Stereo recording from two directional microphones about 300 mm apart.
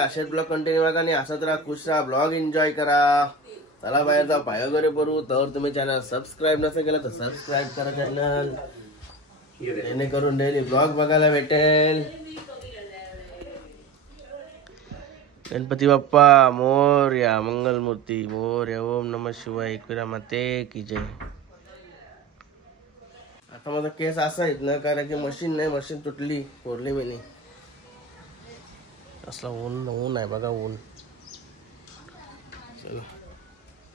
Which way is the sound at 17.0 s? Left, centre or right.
Centre.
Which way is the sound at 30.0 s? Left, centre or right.
Centre.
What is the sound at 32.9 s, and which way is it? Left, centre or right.
Speech, left.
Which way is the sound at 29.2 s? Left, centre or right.
Centre.